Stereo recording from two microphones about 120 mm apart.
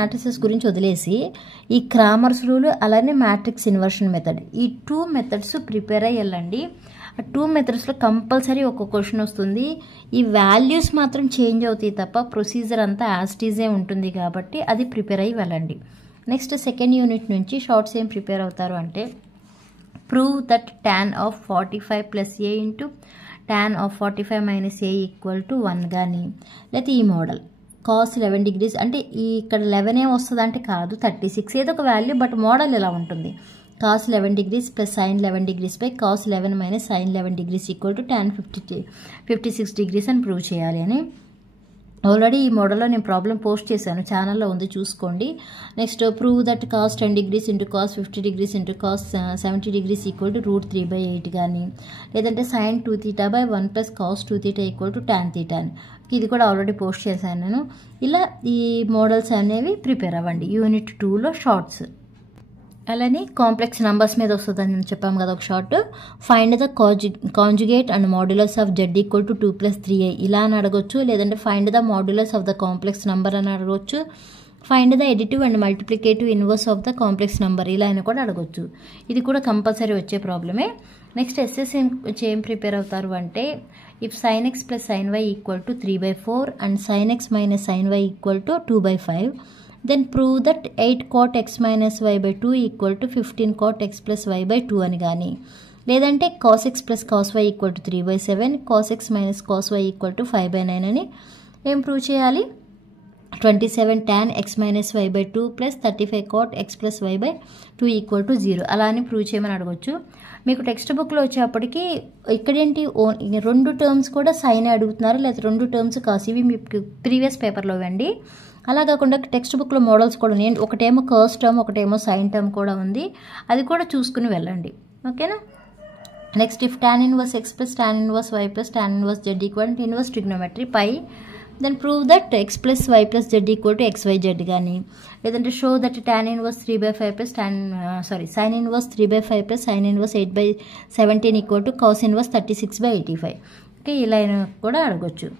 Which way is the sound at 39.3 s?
5° right (ahead or behind).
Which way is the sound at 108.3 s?
15° right (ahead or behind).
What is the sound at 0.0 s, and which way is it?
A woman's voice, 35° right (ahead or behind).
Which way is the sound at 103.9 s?
45° right (ahead or behind).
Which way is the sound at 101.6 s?
25° right (ahead or behind).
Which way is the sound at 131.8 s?
50° right (ahead or behind).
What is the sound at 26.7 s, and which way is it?
A woman's voice, 40° right (ahead or behind).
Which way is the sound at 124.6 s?
15° right (ahead or behind).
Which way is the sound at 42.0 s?
40° right (ahead or behind).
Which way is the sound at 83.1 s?
15° right (ahead or behind).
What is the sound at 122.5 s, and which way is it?
A woman's voice, 5° right (ahead or behind).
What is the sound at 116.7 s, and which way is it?
Speech, 10° right (ahead or behind).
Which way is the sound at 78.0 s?
25° right (ahead or behind).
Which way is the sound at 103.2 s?
45° right (ahead or behind).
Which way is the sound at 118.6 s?
35° right (ahead or behind).